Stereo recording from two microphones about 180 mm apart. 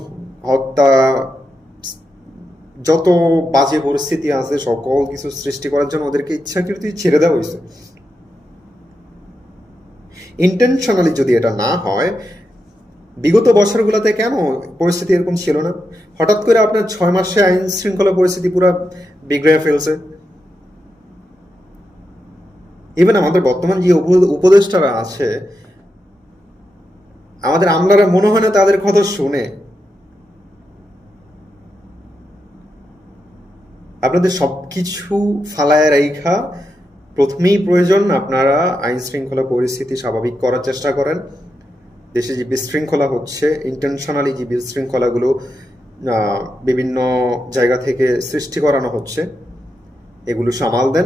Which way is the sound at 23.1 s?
15° right (ahead or behind).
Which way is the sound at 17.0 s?
20° right (ahead or behind).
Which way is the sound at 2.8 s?
20° right (ahead or behind).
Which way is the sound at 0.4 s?
20° right (ahead or behind).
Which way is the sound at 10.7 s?
20° right (ahead or behind).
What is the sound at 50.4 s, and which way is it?
Speech, 20° right (ahead or behind).